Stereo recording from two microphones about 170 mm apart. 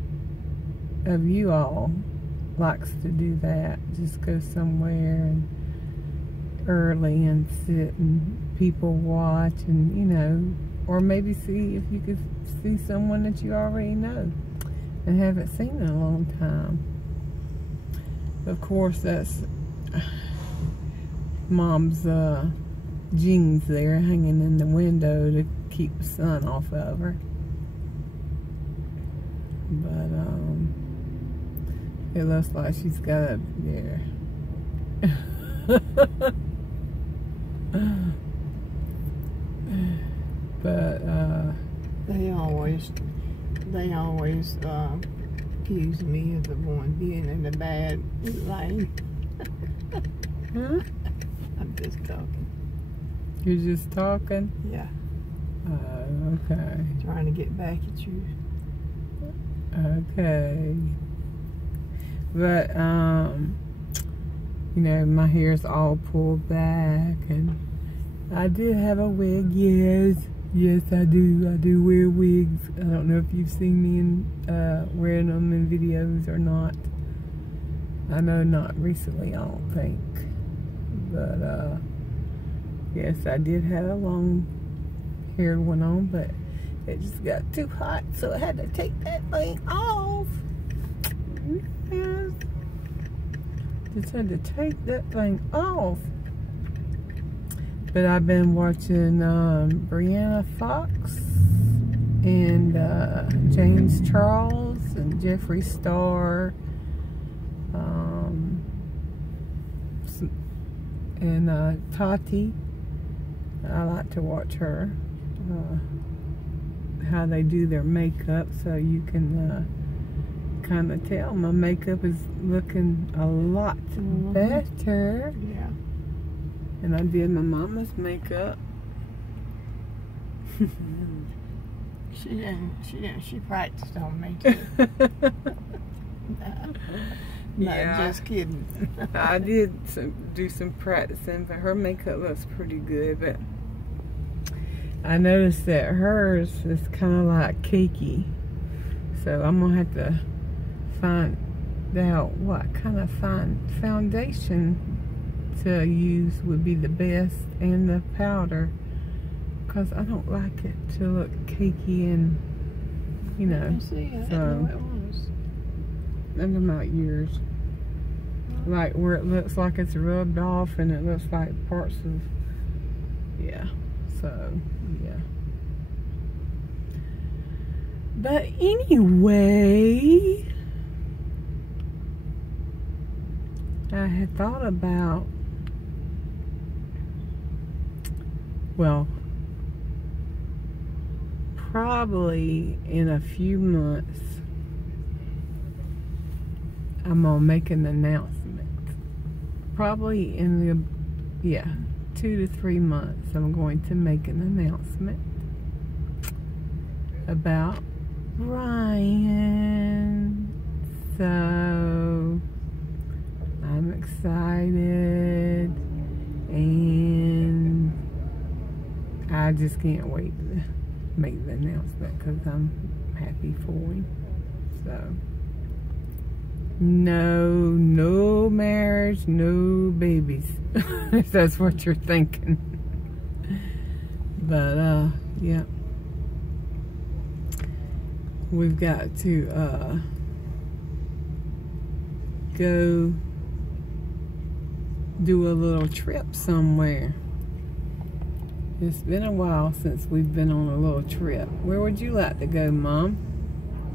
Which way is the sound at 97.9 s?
20° left (ahead or behind).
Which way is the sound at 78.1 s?
25° left (ahead or behind).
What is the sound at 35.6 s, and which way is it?
Speech, 25° left (ahead or behind).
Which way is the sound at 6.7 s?
20° left (ahead or behind).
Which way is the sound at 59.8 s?
25° left (ahead or behind).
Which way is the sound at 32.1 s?
25° left (ahead or behind).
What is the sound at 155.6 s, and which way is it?
Speech, 10° left (ahead or behind).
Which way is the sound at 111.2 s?
25° left (ahead or behind).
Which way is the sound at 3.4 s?
20° left (ahead or behind).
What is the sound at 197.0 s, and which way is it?
Speech, 10° left (ahead or behind).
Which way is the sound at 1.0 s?
20° left (ahead or behind).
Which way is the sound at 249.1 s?
30° left (ahead or behind).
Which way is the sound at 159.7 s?
10° left (ahead or behind).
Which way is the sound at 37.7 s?
25° left (ahead or behind).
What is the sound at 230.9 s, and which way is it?
Speech, 15° left (ahead or behind).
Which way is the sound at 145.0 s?
10° left (ahead or behind).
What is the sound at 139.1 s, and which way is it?
Speech, 70° left (ahead or behind).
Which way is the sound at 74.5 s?
20° left (ahead or behind).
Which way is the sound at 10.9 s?
20° left (ahead or behind).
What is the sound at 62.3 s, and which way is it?
Speech, 20° left (ahead or behind).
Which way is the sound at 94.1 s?
20° left (ahead or behind).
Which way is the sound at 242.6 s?
25° left (ahead or behind).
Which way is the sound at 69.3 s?
20° left (ahead or behind).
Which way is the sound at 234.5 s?
30° left (ahead or behind).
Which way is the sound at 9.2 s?
20° left (ahead or behind).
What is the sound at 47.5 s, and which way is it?
Speech, 40° right (ahead or behind).